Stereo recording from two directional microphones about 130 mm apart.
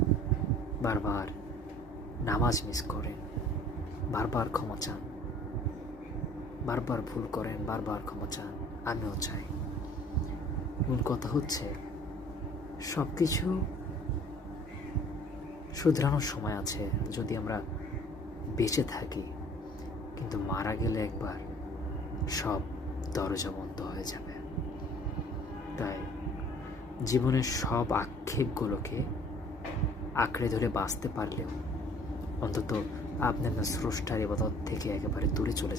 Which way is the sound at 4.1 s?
25° left (ahead or behind).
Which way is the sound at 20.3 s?
25° left (ahead or behind).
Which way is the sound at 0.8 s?
25° left (ahead or behind).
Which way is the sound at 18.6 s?
25° left (ahead or behind).